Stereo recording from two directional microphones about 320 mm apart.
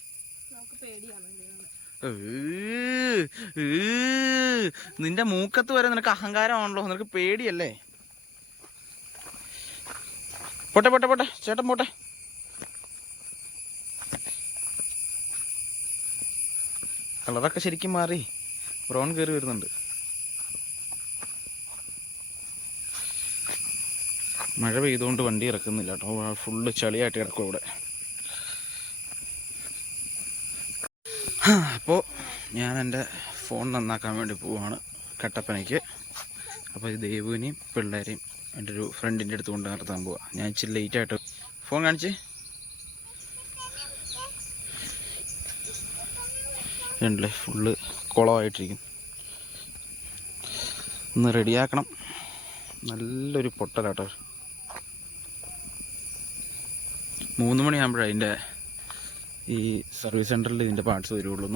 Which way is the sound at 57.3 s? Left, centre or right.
Centre.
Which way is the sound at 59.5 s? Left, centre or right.
Centre.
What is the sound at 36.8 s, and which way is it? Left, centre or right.
Speech, centre.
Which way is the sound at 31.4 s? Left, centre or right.
Centre.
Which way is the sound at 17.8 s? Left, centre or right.
Centre.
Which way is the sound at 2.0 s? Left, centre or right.
Centre.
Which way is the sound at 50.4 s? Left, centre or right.
Centre.